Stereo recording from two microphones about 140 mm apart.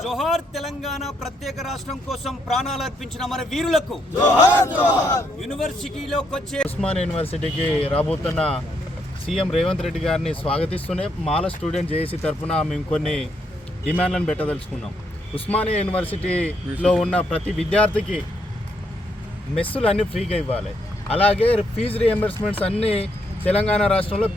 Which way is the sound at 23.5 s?
10° left (ahead or behind).